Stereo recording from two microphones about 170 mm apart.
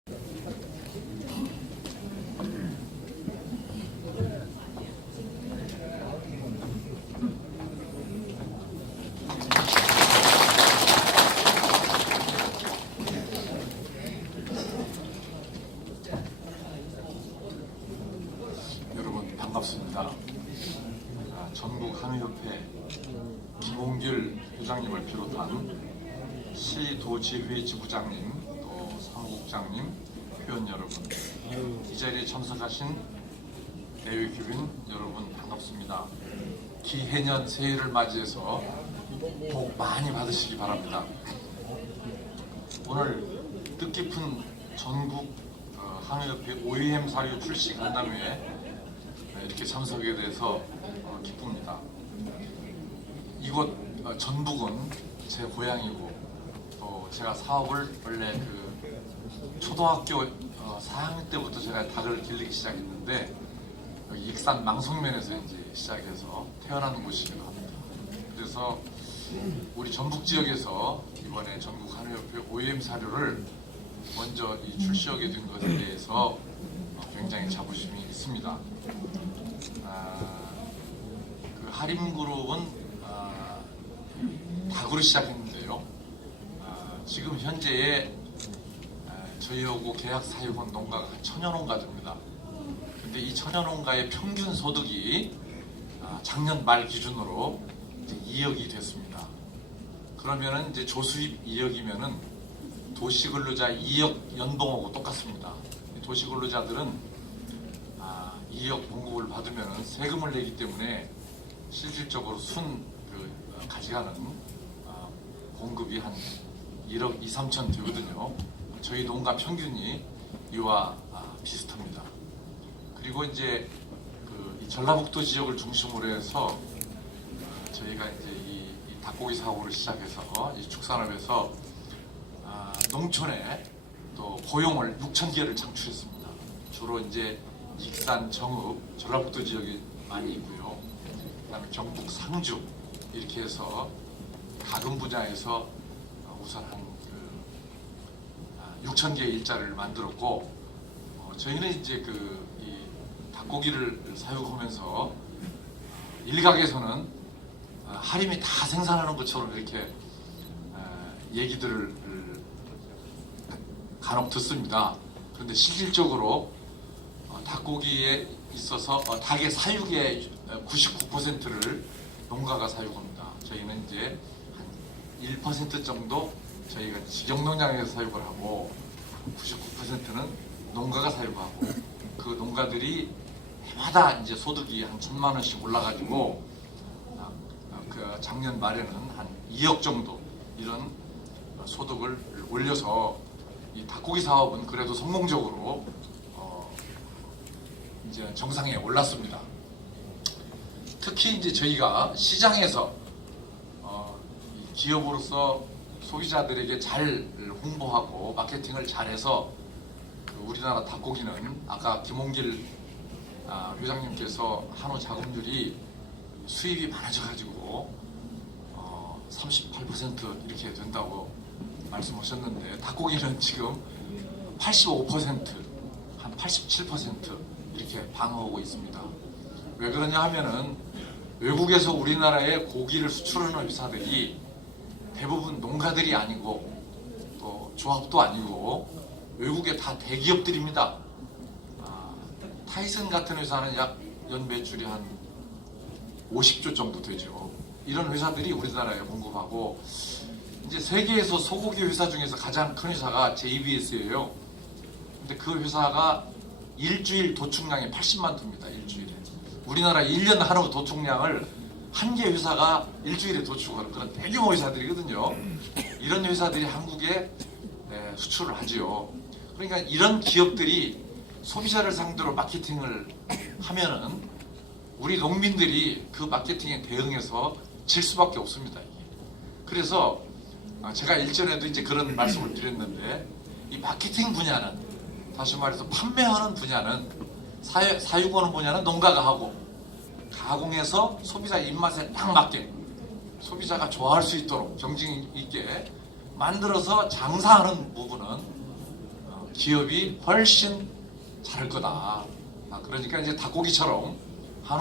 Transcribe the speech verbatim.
여러분 반갑습니다. 전국 한의협회 김홍길 회장님을 비롯한 시도지회 지부장님, 또 사무국장님, 회원 여러분, 이 자리에 참석하신 대외기빈 여러분 반갑습니다. 기해년 새해를 맞이해서 복 많이 받으시기 바랍니다. 오늘 뜻깊은 전국 한의협회 오이엠 사료 출시 간담회에 이렇게 참석에 대해서 기쁩니다. 이곳 전북은 제 고향이고 또 제가 사업을 원래 그 초등학교 사 학년 때부터 제가 닭을 기르기 시작했는데 여기 익산 망송면에서 이제 시작해서 태어난 곳이기도 합니다. 그래서 우리 전북 지역에서 이번에 전국 한의협회 오이엠 사료를 먼저 이 출시하게 된 것에 대해서 굉장히 자부심이 있습니다. 아, 그 하림그룹은 아, 닭으로 시작했는데요. 아, 지금 현재에 아, 저희하고 계약 사육원 농가가 천여농가 됩니다. 근데 이 천여농가의 평균 소득이 아, 작년 말 기준으로 이제 이억이 됐습니다. 그러면은 이제 조수입 이억이면은 도시근로자 이억 연봉하고 똑같습니다. 도시근로자들은 아, 이억 봉급을 받으면 세금을 내기 때문에 실질적으로 순 그, 가져가는 아, 봉급이 한 일억 이삼천 되거든요. 저희 농가 평균이 이와 아, 비슷합니다. 그리고 이제 그, 이 전라북도 지역을 중심으로 해서 아, 저희가 이제 이, 이 닭고기 사업을 시작해서 이 축산업에서 아, 농촌에 또 고용을 육천 개를 창출했습니다. 주로 이제 익산, 정읍, 전라북도 지역이 많이 있고요. 그다음에 경북, 상주 이렇게 해서 가금 분야에서 우선 한 그 육천 개의 일자리를 만들었고, 어, 저희는 이제 그 이 닭고기를 사육하면서 일각에서는 하림이 다 생산하는 것처럼 이렇게 얘기들을 간혹 듣습니다. 그런데 실질적으로 닭고기에 있어서 닭의 사육의 구십구 퍼센트를 농가가 사육합니다. 저희는 이제 한 일 퍼센트 정도 저희가 직영농장에서 사육을 하고 구십구 퍼센트는 농가가 사육하고 그 농가들이 해마다 이제 소득이 한 천만 원씩 올라가지고 그 작년 말에는 한 이억 정도 이런 소득을 올려서 이 닭고기 사업은 그래도 성공적으로 어 이제 정상에 올랐습니다. 특히 이제 저희가 시장에서 어 이 기업으로서 소비자들에게 잘 홍보하고 마케팅을 잘해서 그 우리나라 닭고기는 아까 김홍길 아, 회장님께서 한우 자급률이 수입이 많아져가지고 어, 삼십팔 퍼센트 이렇게 된다고 말씀하셨는데 닭고기는 지금 팔십오 퍼센트, 한 팔십칠 퍼센트 이렇게 방어하고 있습니다. 왜 그러냐 하면은 외국에서 우리나라에 고기를 수출하는 회사들이 대부분 농가들이 아니고 또 조합도 아니고 외국에 다 대기업들입니다. 아, 타이슨 같은 회사는 약 연매출이 한 오십조 정도 되죠. 이런 회사들이 우리나라에 공급하고 이제 세계에서 소고기 회사 중에서 가장 큰 회사가 제이비에스예요. 근데 그 회사가 일주일 도축량이 팔십만 톤입니다. 일주일에. 우리나라 일 년 한우 도축량을 한 개 회사가 일주일에 도축하는 그런 대규모 회사들이거든요. 이런 회사들이 한국에 수출을 하지요. 그러니까 이런 기업들이 소비자를 상대로 마케팅을 하면은 우리 농민들이 그 마케팅에 대응해서 질 수밖에 없습니다. 이게. 그래서 제가 일전에도 이제 그런 말씀을 드렸는데 이 마케팅 분야는 다시 말해서 판매하는 분야는 사유, 사육하는 분야는 농가가 하고 가공해서 소비자 입맛에 딱 맞게 소비자가 좋아할 수 있도록 경쟁 있게 만들어서 장사하는 부분은 기업이 훨씬 잘할 거다. 그러니까 이제 닭고기처럼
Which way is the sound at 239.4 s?
20° right (ahead or behind).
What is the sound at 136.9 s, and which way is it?
A man's voice, 20° right (ahead or behind).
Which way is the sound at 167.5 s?
25° right (ahead or behind).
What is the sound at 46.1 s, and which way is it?
A man's voice, 20° right (ahead or behind).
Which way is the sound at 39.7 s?
20° right (ahead or behind).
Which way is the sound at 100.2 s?
20° right (ahead or behind).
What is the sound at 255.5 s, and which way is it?
Speech, 20° right (ahead or behind).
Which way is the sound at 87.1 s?
20° right (ahead or behind).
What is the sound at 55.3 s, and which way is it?
A man's voice, 20° right (ahead or behind).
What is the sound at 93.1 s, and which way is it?
Speech, 20° right (ahead or behind).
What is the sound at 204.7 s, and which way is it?
A man's voice, 20° right (ahead or behind).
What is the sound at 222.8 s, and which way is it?
A man's voice, 20° right (ahead or behind).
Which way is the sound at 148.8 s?
20° right (ahead or behind).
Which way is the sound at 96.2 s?
20° right (ahead or behind).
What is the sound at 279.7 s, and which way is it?
A man's voice, 20° right (ahead or behind).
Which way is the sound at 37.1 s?
20° right (ahead or behind).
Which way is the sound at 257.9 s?
20° right (ahead or behind).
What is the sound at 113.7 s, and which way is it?
A man's voice, 20° right (ahead or behind).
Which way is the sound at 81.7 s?
20° right (ahead or behind).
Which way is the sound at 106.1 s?
20° right (ahead or behind).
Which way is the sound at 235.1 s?
20° right (ahead or behind).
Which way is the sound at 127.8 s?
20° right (ahead or behind).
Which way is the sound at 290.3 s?
25° right (ahead or behind).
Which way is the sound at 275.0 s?
20° right (ahead or behind).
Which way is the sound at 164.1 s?
25° right (ahead or behind).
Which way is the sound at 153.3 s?
20° right (ahead or behind).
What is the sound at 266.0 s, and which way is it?
A man's voice, 20° right (ahead or behind).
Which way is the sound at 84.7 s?
20° right (ahead or behind).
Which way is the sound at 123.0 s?
20° right (ahead or behind).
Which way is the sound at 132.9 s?
20° right (ahead or behind).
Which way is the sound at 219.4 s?
20° right (ahead or behind).